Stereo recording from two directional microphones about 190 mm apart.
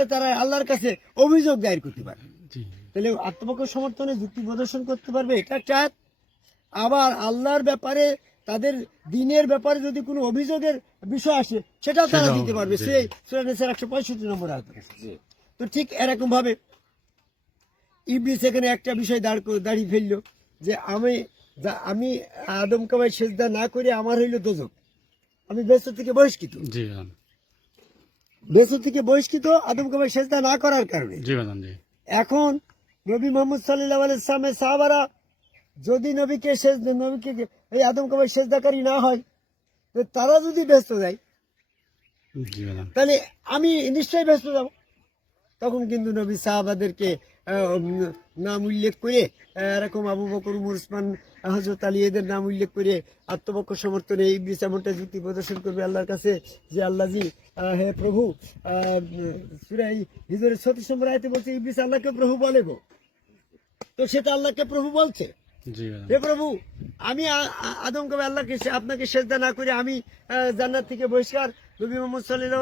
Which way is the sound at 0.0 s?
10° right (ahead or behind).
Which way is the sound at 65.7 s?
10° right (ahead or behind).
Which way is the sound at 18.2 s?
10° right (ahead or behind).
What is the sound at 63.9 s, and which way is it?
Speech, 35° left (ahead or behind).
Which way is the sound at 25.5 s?
15° right (ahead or behind).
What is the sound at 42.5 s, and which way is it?
A man's voice, centre (ahead or behind).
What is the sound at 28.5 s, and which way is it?
Speech, 25° right (ahead or behind).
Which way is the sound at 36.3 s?
20° right (ahead or behind).